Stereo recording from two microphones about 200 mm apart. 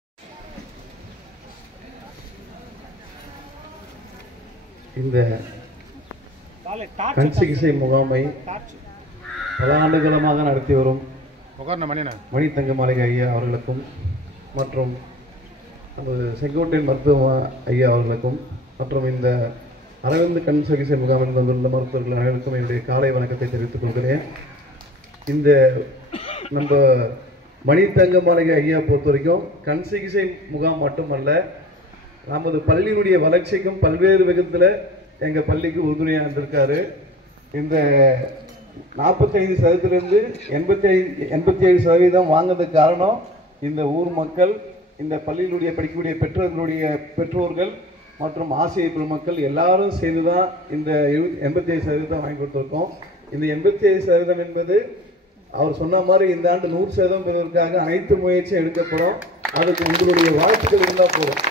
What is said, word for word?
இந்த கண் சிகிச்சை முகாமை பல ஆண்டுகாலமாக நடத்தி வரும் மணித்தங்க மாளிகை ஐயா அவர்களுக்கும் மற்றும் நமது செங்கோட்டையன் மருத்துவ ஐயா அவர்களுக்கும் மற்றும் இந்த அரவிந்த் கண் சிகிச்சை முகாமில் வந்துள்ள மருத்துவர்கள் அனைவருக்கும் என்னுடைய காலை வணக்கத்தை தெரிவித்துக் கொள்கிறேன். இந்த நம்ம மணித்தங்க மாளிகை ஐயா பொறுத்த வரைக்கும் கண் சிகிச்சை முகாம் மட்டுமல்ல, நமது பள்ளியினுடைய வளர்ச்சிக்கும் பல்வேறு விதத்தில் எங்கள் பள்ளிக்கு உறுதுணையாக இருந்திருக்காரு. இந்த நாற்பத்தி ஐந்து சதவீதத்திலிருந்து எண்பத்தி ஐந்து எண்பத்தி ஏழு சதவீதம் வாங்கிறதுக்கு காரணம் இந்த ஊர் மக்கள், இந்த பள்ளியினுடைய படிக்கக்கூடிய பெற்றோர்களுடைய பெற்றோர்கள் மற்றும் ஆசிரியர் பெருமக்கள் எல்லாரும் சேர்ந்து தான் இந்த எண்பத்தி ஏழு சதவீதம் வாங்கி கொடுத்துருக்கோம். இந்த எண்பத்தி ஏழு சதவீதம் என்பது அவர் சொன்ன மாதிரி இந்த ஆண்டு நூறு சதவீதம் பெறுவதற்காக அனைத்து முயற்சியும் எடுக்கப்படும். அதுக்கு உங்களுடைய வாழ்த்துக்கள் இருந்தால் போதும்.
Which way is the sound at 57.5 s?
55° right (ahead or behind).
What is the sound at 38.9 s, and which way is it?
A man's voice, 40° right (ahead or behind).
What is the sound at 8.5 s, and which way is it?
Speech, 35° right (ahead or behind).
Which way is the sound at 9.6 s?
55° right (ahead or behind).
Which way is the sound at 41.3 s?
35° right (ahead or behind).